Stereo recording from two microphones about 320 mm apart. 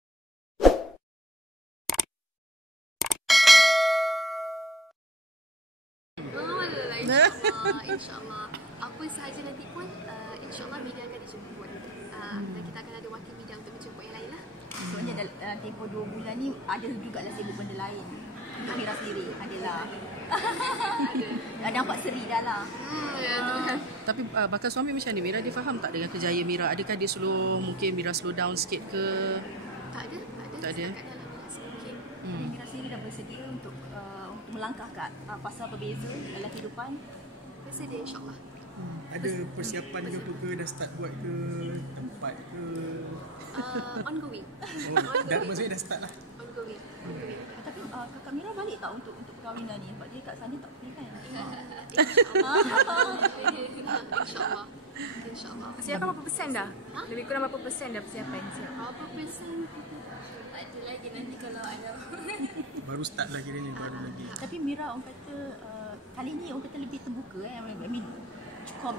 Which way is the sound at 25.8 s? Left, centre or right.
Right.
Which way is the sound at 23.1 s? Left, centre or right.
Centre.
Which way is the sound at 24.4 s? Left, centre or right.
Right.